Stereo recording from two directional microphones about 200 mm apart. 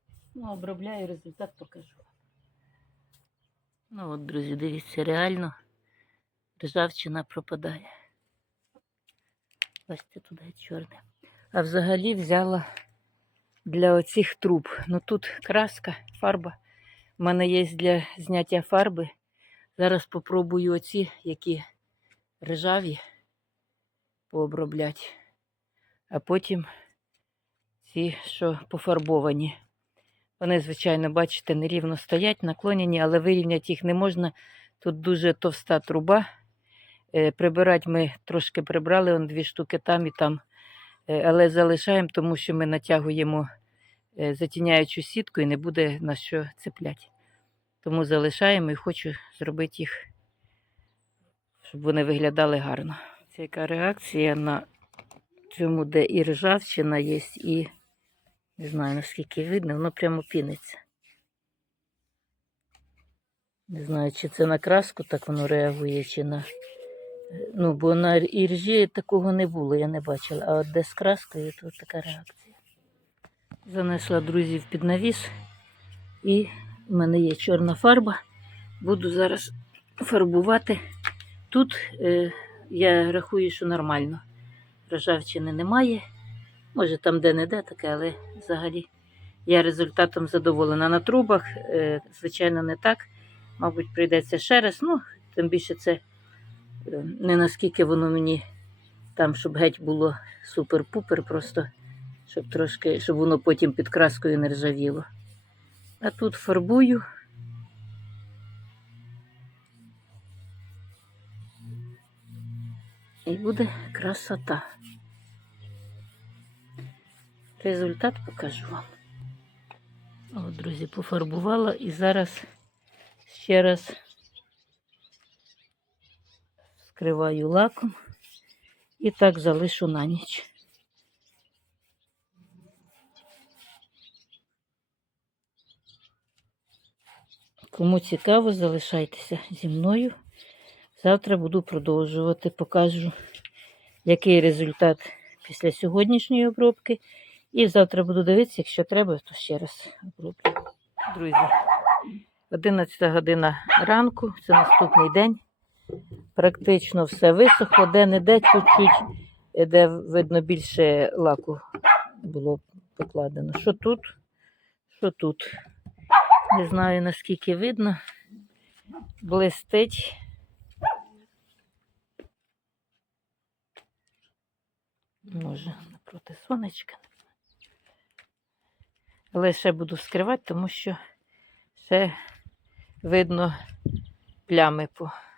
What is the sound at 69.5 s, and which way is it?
Speech, 20° right (ahead or behind).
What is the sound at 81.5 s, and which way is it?
Speech, 5° right (ahead or behind).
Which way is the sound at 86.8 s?
20° right (ahead or behind).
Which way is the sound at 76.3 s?
15° right (ahead or behind).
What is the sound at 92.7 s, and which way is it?
Speech, centre (ahead or behind).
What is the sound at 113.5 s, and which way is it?
Speech, 15° right (ahead or behind).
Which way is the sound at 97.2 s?
15° right (ahead or behind).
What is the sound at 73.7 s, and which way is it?
Speech, centre (ahead or behind).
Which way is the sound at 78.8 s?
5° right (ahead or behind).